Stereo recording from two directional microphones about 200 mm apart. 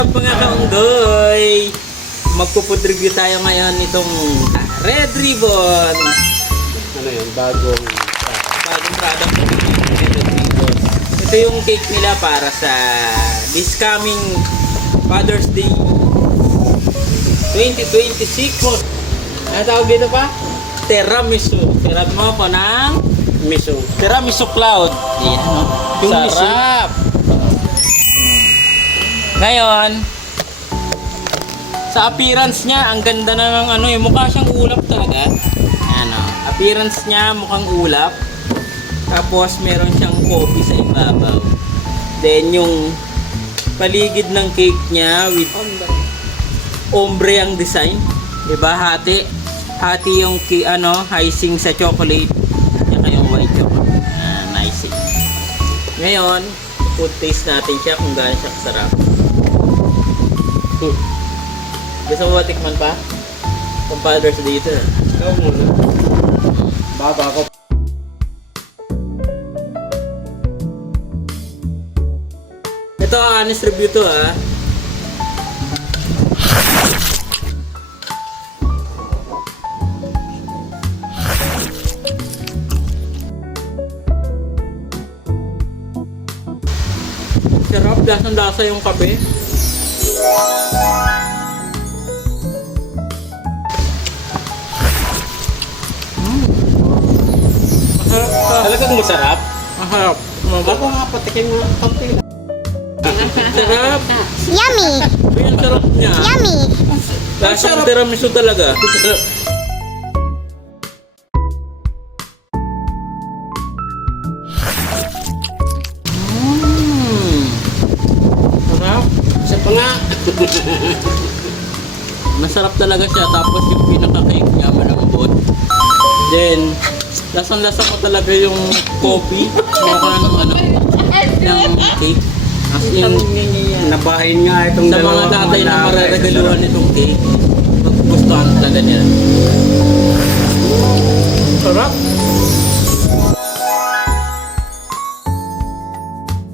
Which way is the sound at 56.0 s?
15° left (ahead or behind).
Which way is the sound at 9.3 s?
Centre (ahead or behind).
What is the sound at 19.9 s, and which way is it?
Music, 10° left (ahead or behind).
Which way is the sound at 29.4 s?
5° left (ahead or behind).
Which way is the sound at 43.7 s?
10° left (ahead or behind).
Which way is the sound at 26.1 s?
25° left (ahead or behind).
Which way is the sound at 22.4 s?
15° left (ahead or behind).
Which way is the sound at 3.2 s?
10° left (ahead or behind).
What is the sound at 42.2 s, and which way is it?
Speech, 10° left (ahead or behind).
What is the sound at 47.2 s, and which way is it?
Speech, 10° left (ahead or behind).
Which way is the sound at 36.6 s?
15° left (ahead or behind).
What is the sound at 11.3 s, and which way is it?
Music, 10° left (ahead or behind).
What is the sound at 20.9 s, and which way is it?
Speech, 15° left (ahead or behind).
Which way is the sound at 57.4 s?
10° left (ahead or behind).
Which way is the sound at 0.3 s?
10° left (ahead or behind).